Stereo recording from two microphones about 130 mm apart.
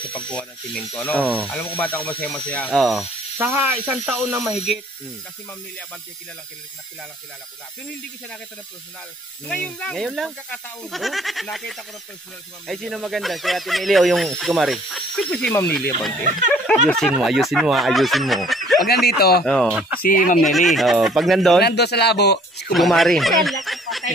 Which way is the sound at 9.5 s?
10° left (ahead or behind).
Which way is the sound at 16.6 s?
Centre (ahead or behind).